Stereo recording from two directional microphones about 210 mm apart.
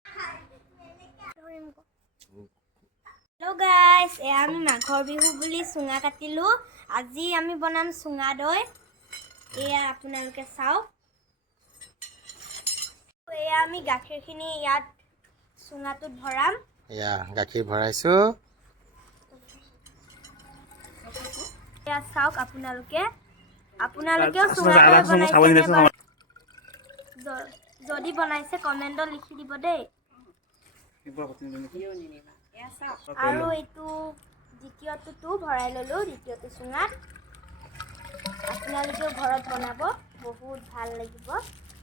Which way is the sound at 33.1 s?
5° left (ahead or behind).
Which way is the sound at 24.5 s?
50° left (ahead or behind).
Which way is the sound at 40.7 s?
5° left (ahead or behind).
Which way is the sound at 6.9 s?
5° right (ahead or behind).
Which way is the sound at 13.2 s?
10° left (ahead or behind).